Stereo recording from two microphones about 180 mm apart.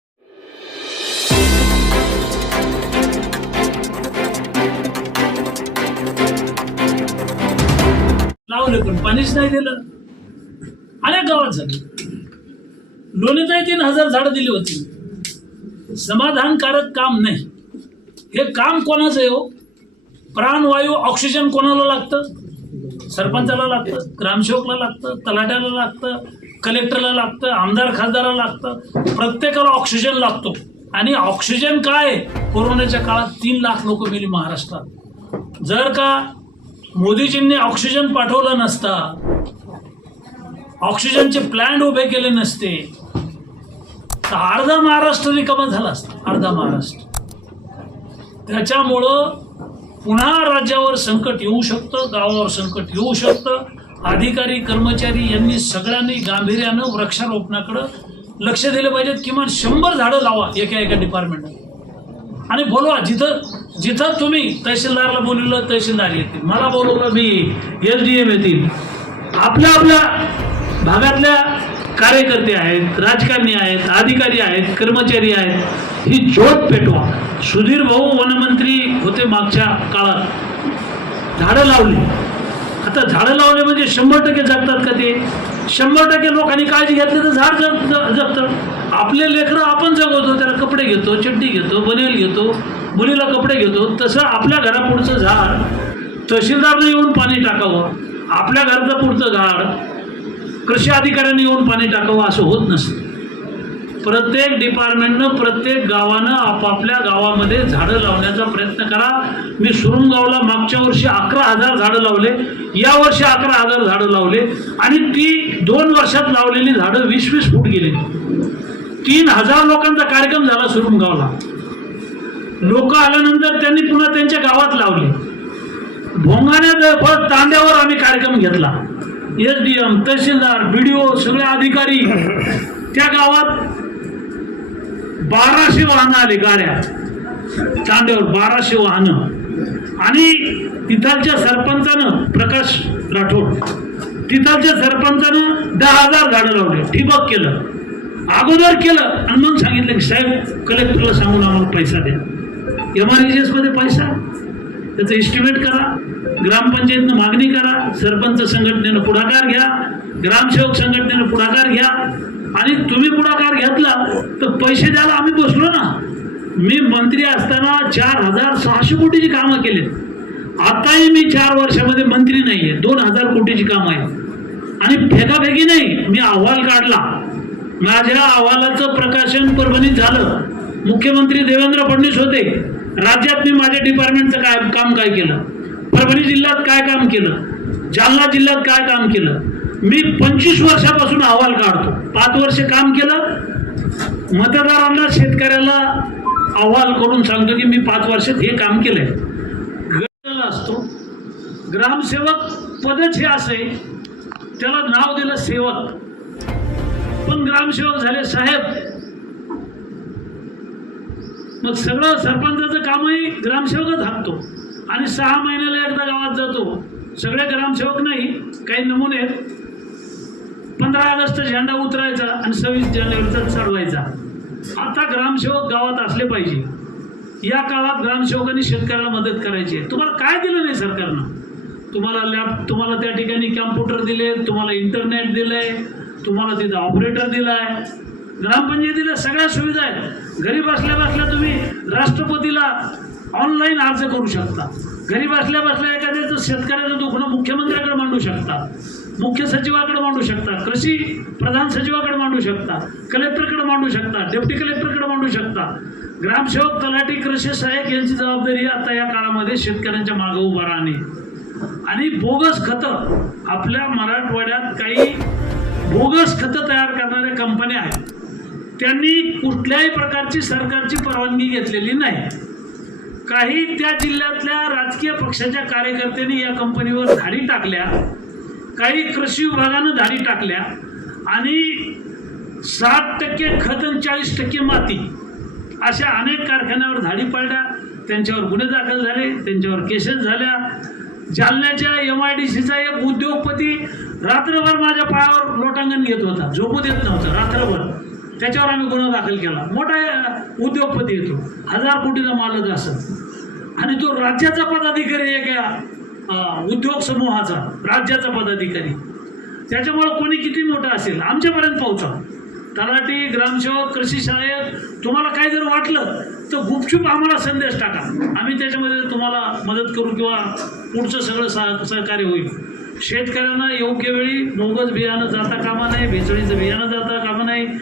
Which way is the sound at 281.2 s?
65° left (ahead or behind).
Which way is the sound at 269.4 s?
70° left (ahead or behind).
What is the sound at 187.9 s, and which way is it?
A man's voice, 60° right (ahead or behind).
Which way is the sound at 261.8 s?
65° left (ahead or behind).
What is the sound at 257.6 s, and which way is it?
A man's voice, 65° left (ahead or behind).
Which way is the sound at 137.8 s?
60° right (ahead or behind).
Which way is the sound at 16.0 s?
Centre (ahead or behind).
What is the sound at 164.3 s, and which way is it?
A man's voice, 60° right (ahead or behind).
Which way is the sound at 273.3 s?
70° left (ahead or behind).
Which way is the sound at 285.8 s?
65° left (ahead or behind).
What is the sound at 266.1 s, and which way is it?
A man's voice, 65° left (ahead or behind).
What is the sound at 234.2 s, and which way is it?
A man's voice, 65° left (ahead or behind).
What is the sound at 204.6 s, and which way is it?
A man's voice, 70° left (ahead or behind).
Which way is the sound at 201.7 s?
70° left (ahead or behind).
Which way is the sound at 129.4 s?
75° right (ahead or behind).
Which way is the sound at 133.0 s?
60° right (ahead or behind).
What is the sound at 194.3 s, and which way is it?
A man's voice, 60° right (ahead or behind).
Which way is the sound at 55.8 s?
Centre (ahead or behind).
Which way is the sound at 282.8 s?
65° left (ahead or behind).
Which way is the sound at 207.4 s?
70° left (ahead or behind).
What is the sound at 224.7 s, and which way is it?
A man's voice, 65° left (ahead or behind).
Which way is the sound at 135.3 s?
65° right (ahead or behind).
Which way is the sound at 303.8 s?
65° left (ahead or behind).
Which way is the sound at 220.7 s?
65° left (ahead or behind).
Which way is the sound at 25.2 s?
Centre (ahead or behind).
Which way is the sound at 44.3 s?
Centre (ahead or behind).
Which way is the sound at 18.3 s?
Centre (ahead or behind).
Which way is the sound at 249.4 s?
70° left (ahead or behind).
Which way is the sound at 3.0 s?
Centre (ahead or behind).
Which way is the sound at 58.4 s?
5° right (ahead or behind).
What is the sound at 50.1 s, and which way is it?
A man's voice, centre (ahead or behind).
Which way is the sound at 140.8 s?
65° right (ahead or behind).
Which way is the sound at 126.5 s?
90° right.